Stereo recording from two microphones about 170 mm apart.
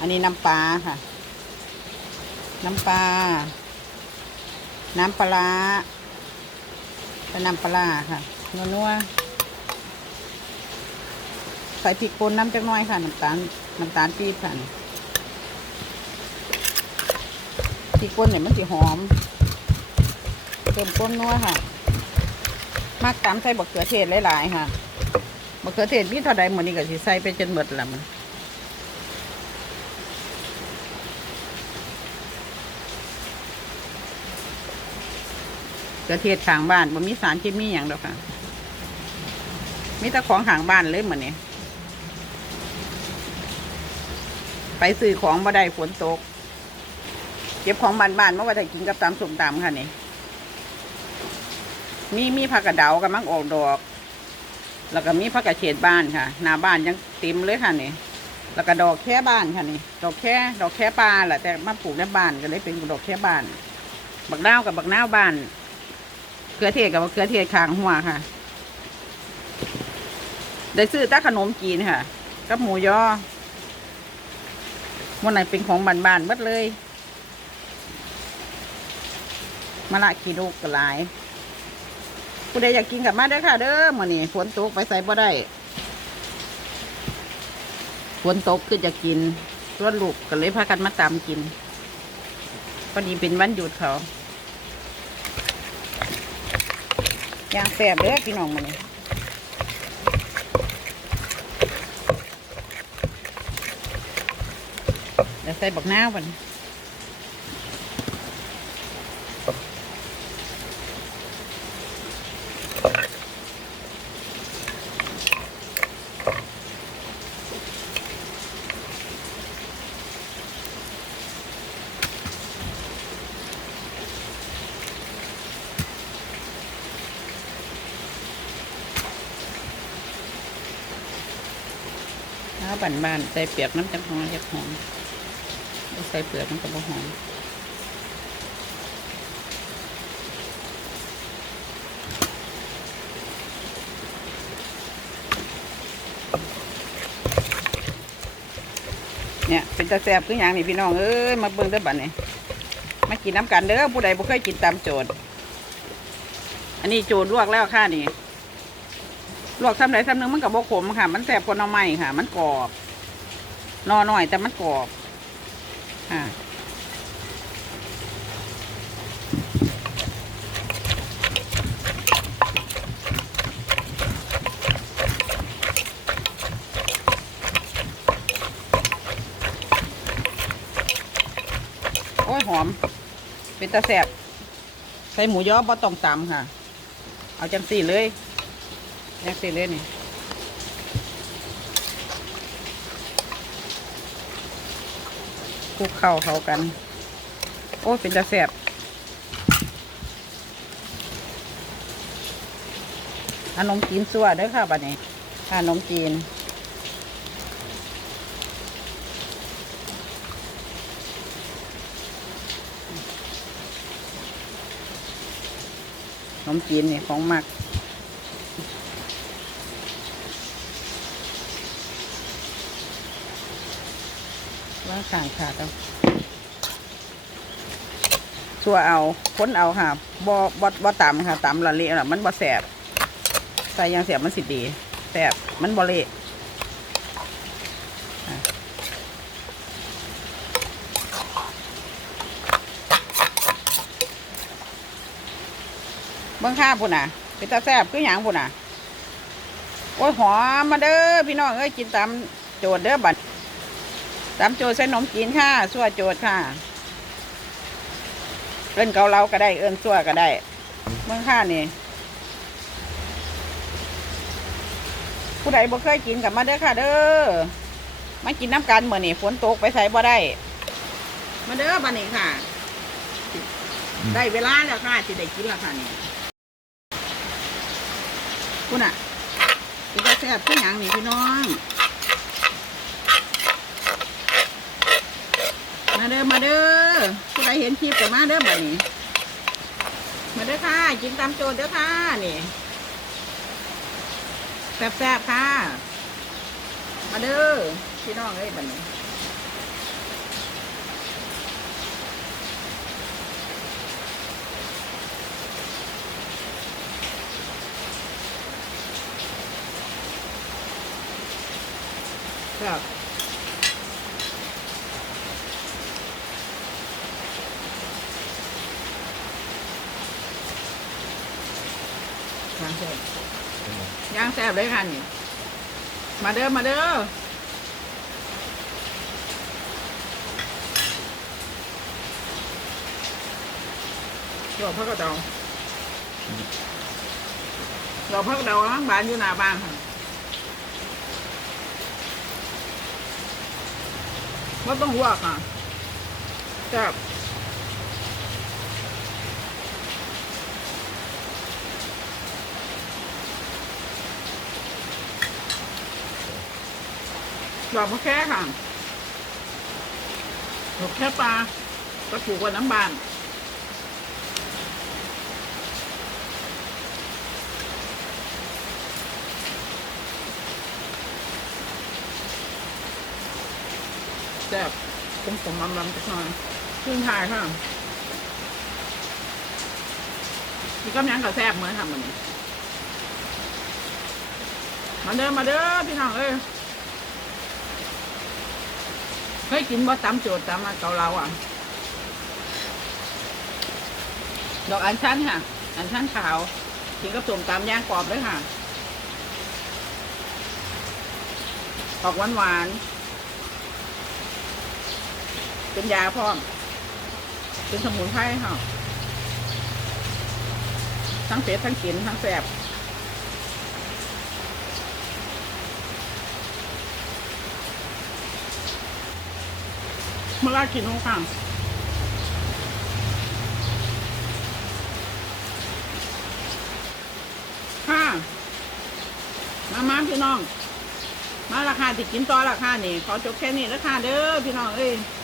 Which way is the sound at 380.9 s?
Centre (ahead or behind).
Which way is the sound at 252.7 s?
Centre (ahead or behind).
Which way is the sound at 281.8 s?
Centre (ahead or behind).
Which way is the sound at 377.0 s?
Centre (ahead or behind).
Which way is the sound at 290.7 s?
Centre (ahead or behind).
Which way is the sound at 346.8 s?
Centre (ahead or behind).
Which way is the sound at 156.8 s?
5° left (ahead or behind).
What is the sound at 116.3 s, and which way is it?
Pig, 15° right (ahead or behind).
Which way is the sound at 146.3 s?
5° right (ahead or behind).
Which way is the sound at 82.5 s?
15° right (ahead or behind).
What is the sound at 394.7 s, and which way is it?
Speech, centre (ahead or behind).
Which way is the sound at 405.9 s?
Centre (ahead or behind).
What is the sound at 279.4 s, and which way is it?
Stir, centre (ahead or behind).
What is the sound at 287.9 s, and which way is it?
Speech, centre (ahead or behind).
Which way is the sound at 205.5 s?
15° left (ahead or behind).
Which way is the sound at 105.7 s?
10° right (ahead or behind).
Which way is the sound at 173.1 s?
15° right (ahead or behind).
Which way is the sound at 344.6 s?
Centre (ahead or behind).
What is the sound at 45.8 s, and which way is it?
Speech, 5° right (ahead or behind).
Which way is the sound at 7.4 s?
20° left (ahead or behind).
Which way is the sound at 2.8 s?
30° left (ahead or behind).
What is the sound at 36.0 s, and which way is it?
Speech, 10° right (ahead or behind).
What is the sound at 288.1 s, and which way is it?
Speech, 25° right (ahead or behind).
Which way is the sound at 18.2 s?
25° left (ahead or behind).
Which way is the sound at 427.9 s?
5° right (ahead or behind).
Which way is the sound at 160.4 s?
Centre (ahead or behind).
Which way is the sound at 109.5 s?
5° right (ahead or behind).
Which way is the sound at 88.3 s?
20° right (ahead or behind).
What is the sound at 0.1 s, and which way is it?
Speech, 25° left (ahead or behind).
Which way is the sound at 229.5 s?
20° left (ahead or behind).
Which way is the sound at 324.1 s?
Centre (ahead or behind).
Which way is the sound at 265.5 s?
15° left (ahead or behind).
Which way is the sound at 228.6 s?
10° left (ahead or behind).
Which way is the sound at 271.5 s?
5° right (ahead or behind).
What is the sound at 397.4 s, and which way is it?
Speech, centre (ahead or behind).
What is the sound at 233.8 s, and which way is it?
Speech, 15° left (ahead or behind).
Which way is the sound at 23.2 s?
10° left (ahead or behind).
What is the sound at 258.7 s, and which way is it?
Speech, 5° left (ahead or behind).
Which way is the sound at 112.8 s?
10° right (ahead or behind).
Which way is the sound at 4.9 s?
20° left (ahead or behind).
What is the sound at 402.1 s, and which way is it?
Speech, 5° right (ahead or behind).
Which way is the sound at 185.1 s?
35° left (ahead or behind).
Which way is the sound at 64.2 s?
5° left (ahead or behind).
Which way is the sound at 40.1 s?
Centre (ahead or behind).